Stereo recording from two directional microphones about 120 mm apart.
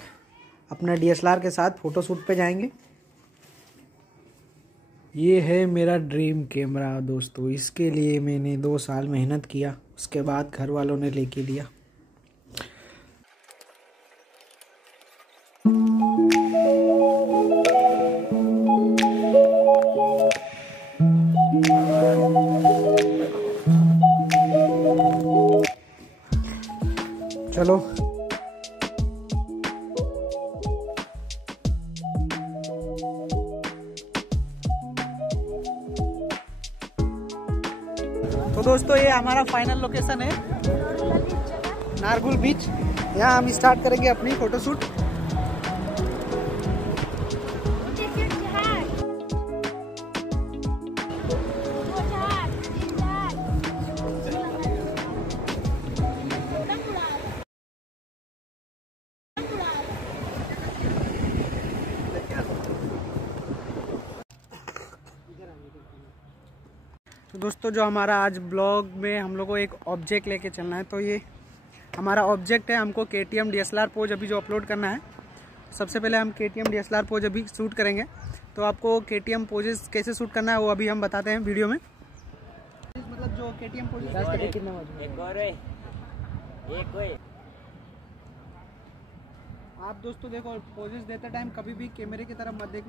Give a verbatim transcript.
अपना D S L R के साथ फ़ोटोशूट पे जाएंगे। ये है मेरा ड्रीम कैमरा दोस्तों, इसके लिए मैंने दो साल मेहनत किया, उसके बाद घर वालों ने लेके दिया। चलो तो दोस्तों ये हमारा फाइनल लोकेशन है नारगुल बीच। यहाँ हम स्टार्ट करेंगे अपनी फोटोशूट। तो दोस्तों जो हमारा आज ब्लॉग में हम लोग को एक ऑब्जेक्ट लेके चलना है, तो ये हमारा ऑब्जेक्ट है। हमको के T M D S L R pose अभी जो अपलोड करना है, सबसे पहले हम के T M D S L R pose अभी शूट करेंगे। तो आपको के टी एम पोजेस कैसे शूट करना है वो अभी हम बताते हैं वीडियो में। मतलब जो के टी एम पोजेस आप दोस्तों देखो, पोजेस देते टाइम कभी भी कैमरे की तरफ मत देखना।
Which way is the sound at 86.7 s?
35° left (ahead or behind).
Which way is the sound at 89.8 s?
45° left (ahead or behind).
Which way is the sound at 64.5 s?
25° left (ahead or behind).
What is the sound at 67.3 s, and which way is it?
Speech, 20° left (ahead or behind).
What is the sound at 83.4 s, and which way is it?
Speech, 40° left (ahead or behind).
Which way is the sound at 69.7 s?
15° left (ahead or behind).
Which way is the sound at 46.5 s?
5° left (ahead or behind).